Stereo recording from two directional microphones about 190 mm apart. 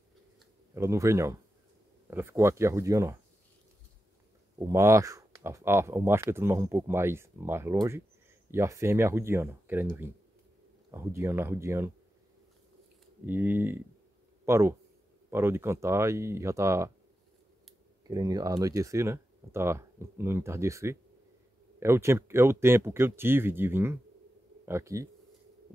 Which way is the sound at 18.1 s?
20° right (ahead or behind).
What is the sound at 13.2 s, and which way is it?
Speech, 10° right (ahead or behind).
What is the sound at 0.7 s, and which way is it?
Speech, 15° right (ahead or behind).